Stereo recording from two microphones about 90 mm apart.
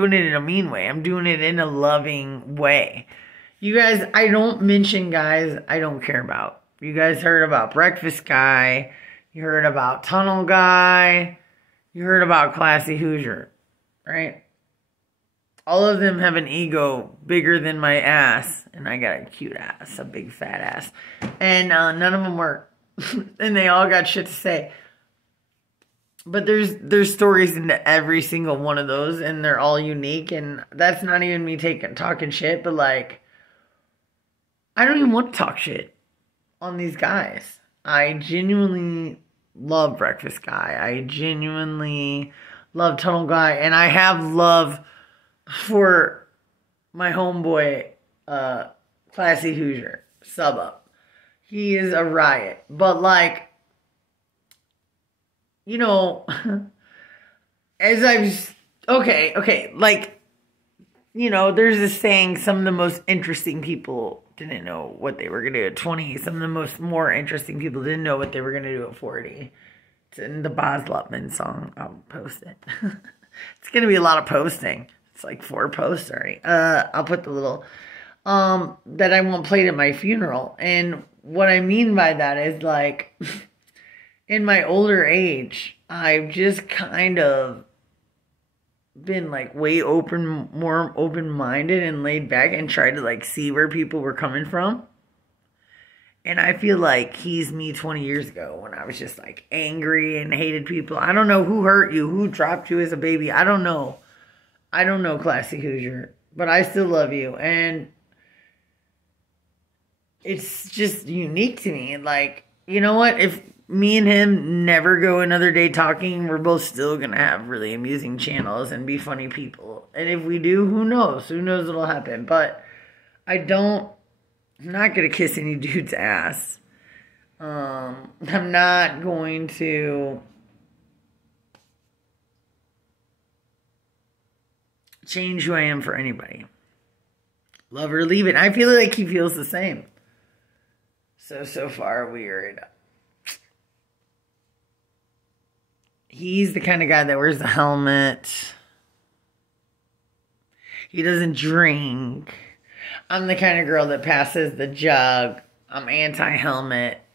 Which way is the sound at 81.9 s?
65° left (ahead or behind).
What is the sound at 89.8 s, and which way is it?
Speech, 35° left (ahead or behind).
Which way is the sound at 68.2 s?
75° left (ahead or behind).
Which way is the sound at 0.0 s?
25° left (ahead or behind).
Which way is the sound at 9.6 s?
40° left (ahead or behind).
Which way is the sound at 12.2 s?
15° left (ahead or behind).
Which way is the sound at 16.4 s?
20° left (ahead or behind).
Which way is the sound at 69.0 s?
70° left (ahead or behind).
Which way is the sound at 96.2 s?
30° left (ahead or behind).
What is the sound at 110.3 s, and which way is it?
Speech, 45° left (ahead or behind).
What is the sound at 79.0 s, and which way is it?
Speech, 55° left (ahead or behind).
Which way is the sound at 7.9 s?
15° left (ahead or behind).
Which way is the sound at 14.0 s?
10° left (ahead or behind).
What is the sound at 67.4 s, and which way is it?
Speech, 25° left (ahead or behind).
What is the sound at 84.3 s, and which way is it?
Speech, 55° left (ahead or behind).